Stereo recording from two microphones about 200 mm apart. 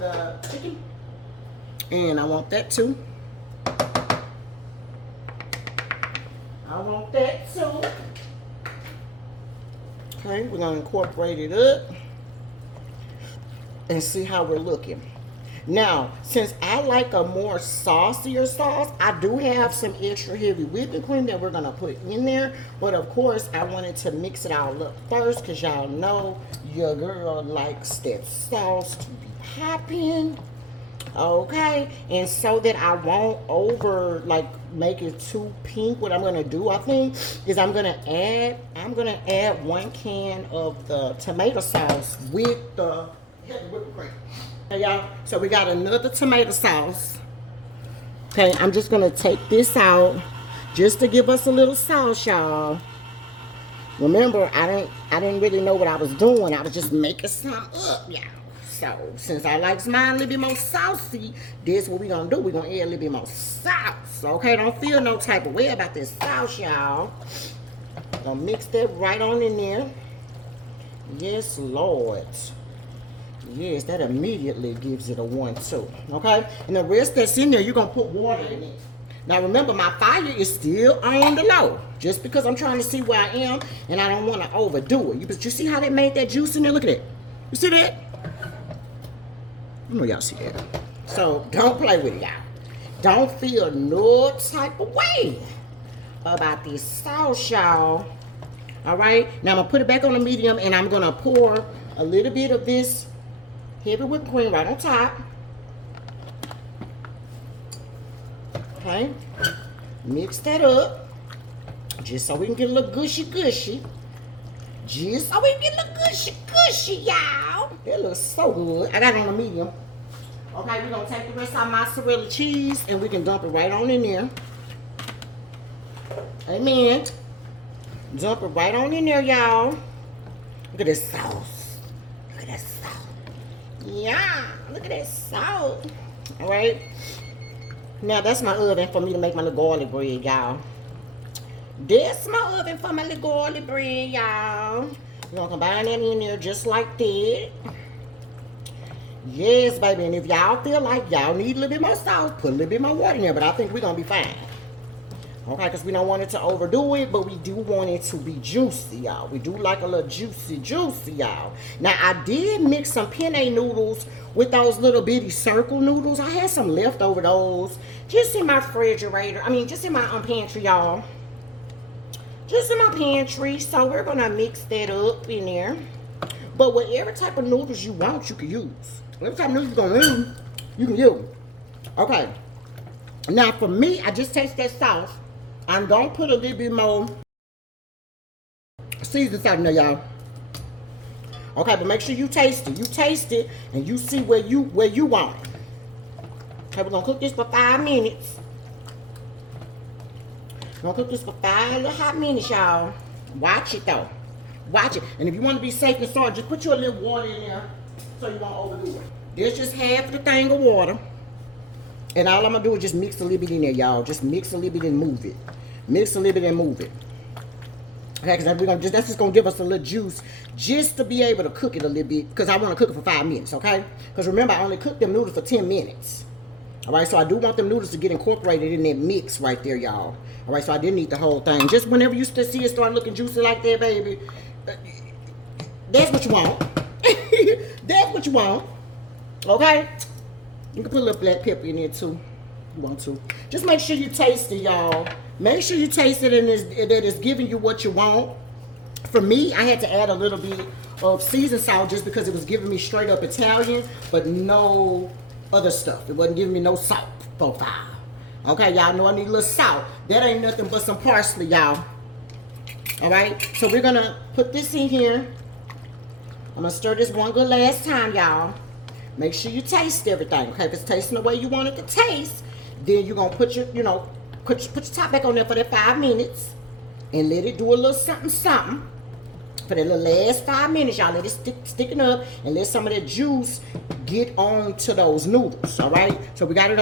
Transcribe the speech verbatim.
the chicken. And I want that too. I want that too. Okay, we're going to incorporate it up and see how we're looking. Now, since I like a more saucier sauce, I do have some extra heavy whipping cream that we're going to put in there. But, of course, I wanted to mix it all up first because y'all know your girl likes that sauce to be popping. Okay, and so that I won't over, like, make it too pink, what I'm going to do, I think, is I'm going to add, I'm going to add one can of the tomato sauce with the heavy whipping cream. Okay, y'all, so we got another tomato sauce. Okay, I'm just going to take this out just to give us a little sauce, y'all. Remember, I didn't, I didn't really know what I was doing. I was just making something up, y'all. So, since I like mine a little bit more saucy, this is what we're going to do. We're going to add a little bit more sauce. Okay, don't feel no type of way about this sauce, y'all. Gonna mix that right on in there. Yes, Lord. Yes, that immediately gives it a one, two. Okay? And the rest that's in there, you're going to put water in it. Now, remember, my fire is still on the low. Just because I'm trying to see where I am, and I don't want to overdo it. But you see how they made that juice in there? Look at that. You see that? I know y'all see that. So, don't play with it, y'all. Don't feel no type of way about this sauce, y'all. All right? Now, I'm going to put it back on the medium, and I'm going to pour a little bit of this heavy whipped cream right on top. Okay? Mix that up. Just so we can get a little gushy-gushy. Just so we can get a little gushy-gushy, y'all. That looks so good. I got it on a medium. Okay, we're going to take the rest of our mozzarella cheese and we can dump it right on in there. Amen. Dump it right on in there, y'all. Look at this sauce. Look at that sauce. Yeah, look at that sauce. All right. Now, that's my oven for me to make my little garlic bread, y'all. That's my oven for my little garlic bread, y'all. We're going to combine that in there just like that. Yes, baby. And if y'all feel like y'all need a little bit more sauce, put a little bit more water in there. But I think we're going to be fine. Okay, because we don't want it to overdo it, but we do want it to be juicy, y'all. We do like a little juicy, juicy, y'all. Now, I did mix some penne noodles with those little bitty circle noodles. I had some leftover those just in my refrigerator. I mean, just in my um, pantry, y'all. Just in my pantry. So, we're going to mix that up in there. But whatever type of noodles you want, you can use. Whatever type of noodles you're going to use, you can use. Okay. Now, for me, I just taste that sauce. I'm going to put a little bit more seasoning salt in there, y'all. Okay, but make sure you taste it. You taste it and you see where you where you want it. Okay, we're going to cook this for five minutes. We're going to cook this for five little hot minutes, y'all. Watch it, though. Watch it. And if you want to be safe and sorry, just put your little water in there so you won't overdo it. There's just half of the thing of water. And all I'm going to do is just mix a little bit in there, y'all. Just mix a little bit and move it. Mix a little bit and move it. Okay, because we're gonna just, that's just going to give us a little juice just to be able to cook it a little bit. Because I want to cook it for five minutes, okay? Because remember, I only cooked them noodles for ten minutes. All right, so I do want them noodles to get incorporated in that mix right there, y'all. All right, so I didn't eat the whole thing. Just whenever you see it start looking juicy like that, baby, that's what you want. That's what you want. Okay? You can put a little black pepper in there too. You want to. Just make sure you taste it, y'all. Make sure you taste it and that it's giving you what you want. For me, I had to add a little bit of seasoned salt just because it was giving me straight up Italian, but no other stuff. It wasn't giving me no salt profile. Okay, y'all know I need a little salt. That ain't nothing but some parsley, y'all. All right, so we're going to put this in here. I'm going to stir this one good last time, y'all. Make sure you taste everything, okay? If it's tasting the way you want it to taste, then you're going to put your, you know, put, put your top back on there for that five minutes and let it do a little something, something. For that little last five minutes, y'all, let it stick, sticking up and let some of that juice get on to those noodles, all right? So we got it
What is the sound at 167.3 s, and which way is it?
A woman's voice, 35° left (ahead or behind).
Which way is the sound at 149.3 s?
40° left (ahead or behind).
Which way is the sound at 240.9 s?
65° left (ahead or behind).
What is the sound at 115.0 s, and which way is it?
A woman's voice, 45° left (ahead or behind).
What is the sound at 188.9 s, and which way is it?
Speech, 55° left (ahead or behind).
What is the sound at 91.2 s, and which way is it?
A woman's voice, 55° left (ahead or behind).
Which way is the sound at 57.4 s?
65° left (ahead or behind).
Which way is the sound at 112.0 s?
45° left (ahead or behind).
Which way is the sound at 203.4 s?
55° left (ahead or behind).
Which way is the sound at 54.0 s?
20° left (ahead or behind).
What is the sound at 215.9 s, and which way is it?
A woman's voice, 50° left (ahead or behind).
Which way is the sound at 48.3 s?
30° left (ahead or behind).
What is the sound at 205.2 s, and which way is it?
A woman's voice, 60° left (ahead or behind).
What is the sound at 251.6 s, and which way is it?
A woman's voice, 65° left (ahead or behind).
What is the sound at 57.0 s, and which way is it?
Speech, 40° left (ahead or behind).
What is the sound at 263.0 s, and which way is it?
A man's voice, 65° left (ahead or behind).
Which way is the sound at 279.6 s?
50° left (ahead or behind).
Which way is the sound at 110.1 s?
45° left (ahead or behind).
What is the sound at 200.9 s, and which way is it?
A woman's voice, 40° left (ahead or behind).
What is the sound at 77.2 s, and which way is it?
A woman's voice, 65° left (ahead or behind).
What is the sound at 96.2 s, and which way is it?
A woman's voice, 50° left (ahead or behind).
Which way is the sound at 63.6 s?
65° left (ahead or behind).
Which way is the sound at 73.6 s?
45° left (ahead or behind).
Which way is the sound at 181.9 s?
55° left (ahead or behind).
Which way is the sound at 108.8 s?
45° left (ahead or behind).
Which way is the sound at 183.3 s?
60° left (ahead or behind).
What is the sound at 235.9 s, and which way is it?
A woman's voice, 60° left (ahead or behind).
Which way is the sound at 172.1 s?
40° left (ahead or behind).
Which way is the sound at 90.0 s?
65° left (ahead or behind).